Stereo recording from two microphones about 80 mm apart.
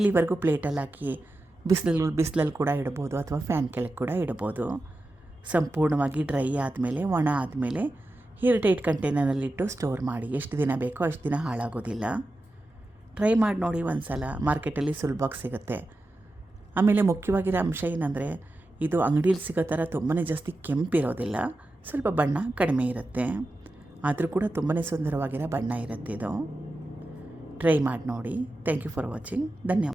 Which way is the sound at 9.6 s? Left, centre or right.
Right.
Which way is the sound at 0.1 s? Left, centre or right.
Right.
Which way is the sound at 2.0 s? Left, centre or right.
Right.